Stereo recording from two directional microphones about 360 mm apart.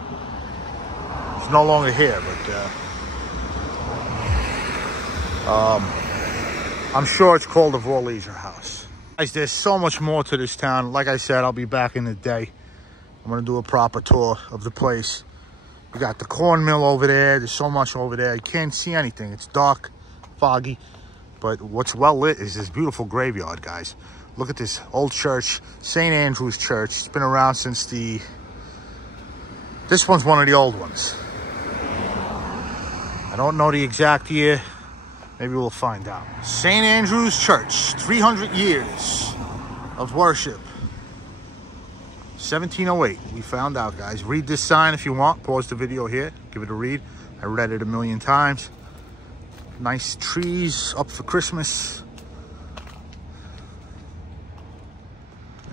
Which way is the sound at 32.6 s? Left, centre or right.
Right.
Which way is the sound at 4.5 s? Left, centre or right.
Right.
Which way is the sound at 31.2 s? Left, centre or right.
Left.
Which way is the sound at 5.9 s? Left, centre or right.
Right.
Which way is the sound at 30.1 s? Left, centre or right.
Centre.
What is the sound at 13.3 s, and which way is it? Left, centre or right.
Speech, centre.